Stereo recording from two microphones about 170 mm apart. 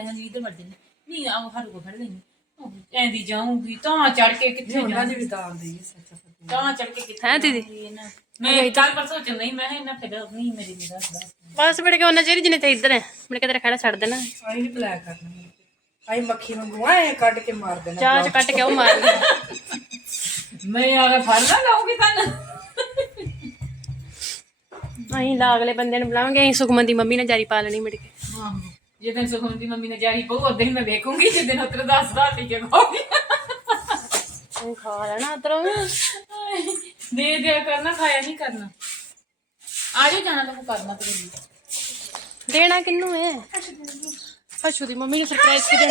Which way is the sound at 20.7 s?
15° right (ahead or behind).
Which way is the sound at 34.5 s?
5° right (ahead or behind).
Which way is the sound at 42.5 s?
10° right (ahead or behind).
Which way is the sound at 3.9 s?
15° right (ahead or behind).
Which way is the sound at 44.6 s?
15° right (ahead or behind).